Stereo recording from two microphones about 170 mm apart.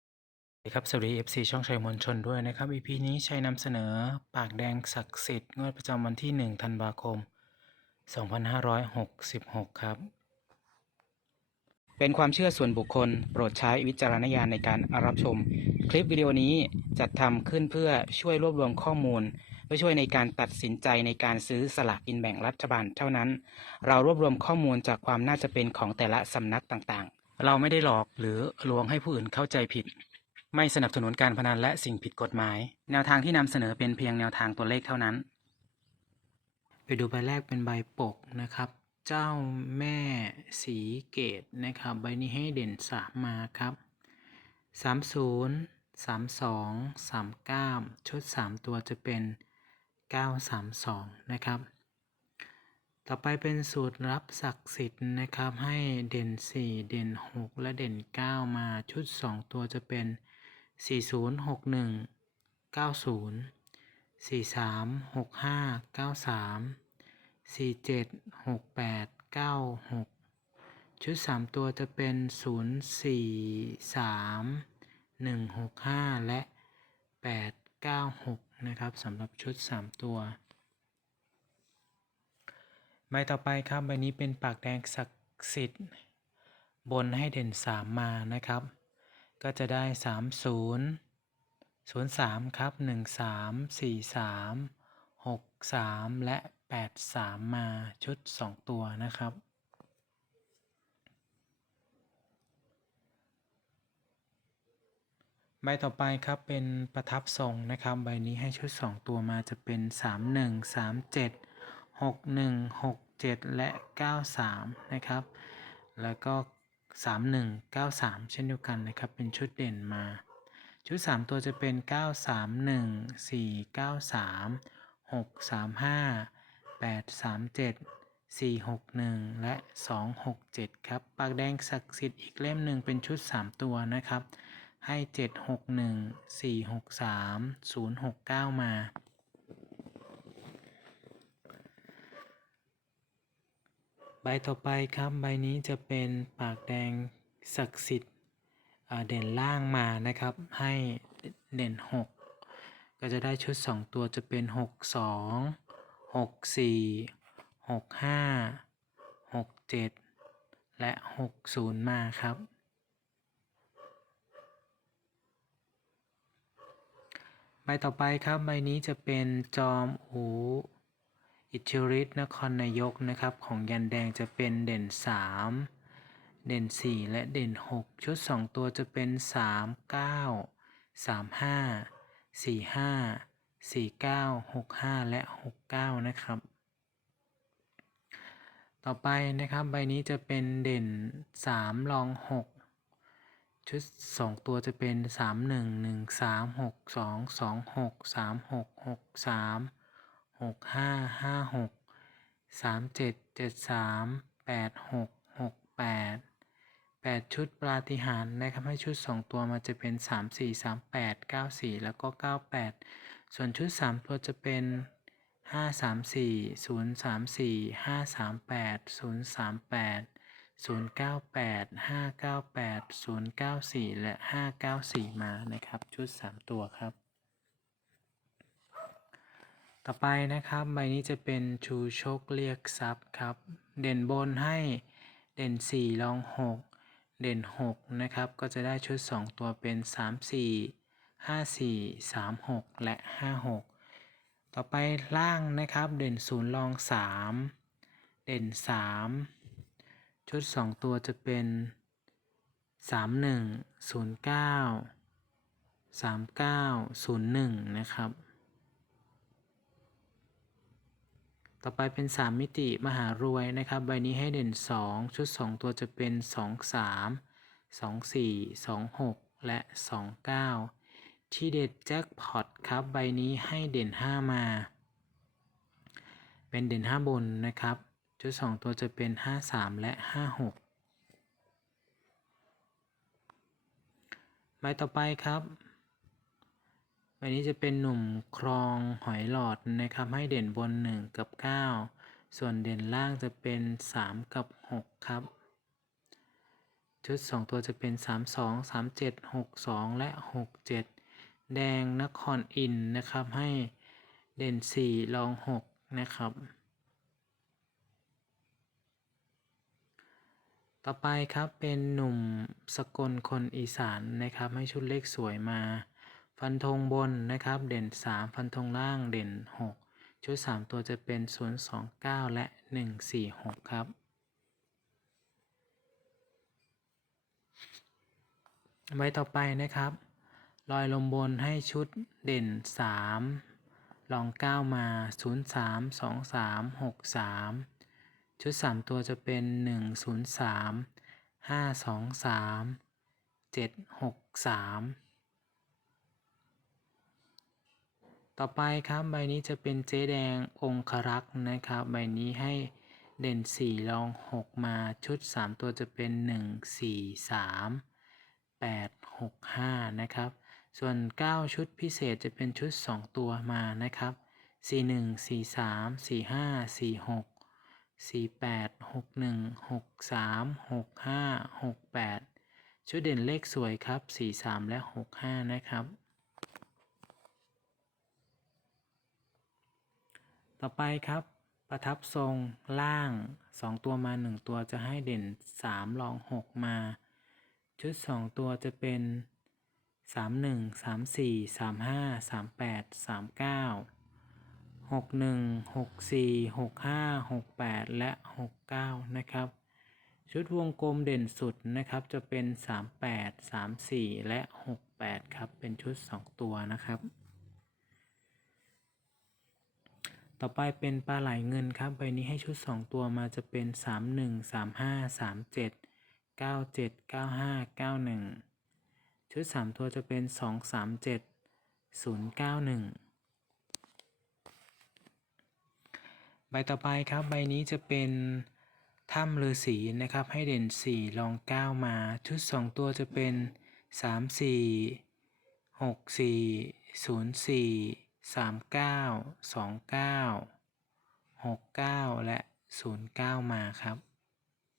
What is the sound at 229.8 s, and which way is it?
Speech, 10° left (ahead or behind).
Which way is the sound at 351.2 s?
15° left (ahead or behind).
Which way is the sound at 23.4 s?
20° left (ahead or behind).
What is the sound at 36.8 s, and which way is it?
Speech, 10° left (ahead or behind).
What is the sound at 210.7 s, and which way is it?
Speech, 10° left (ahead or behind).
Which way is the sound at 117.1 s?
15° left (ahead or behind).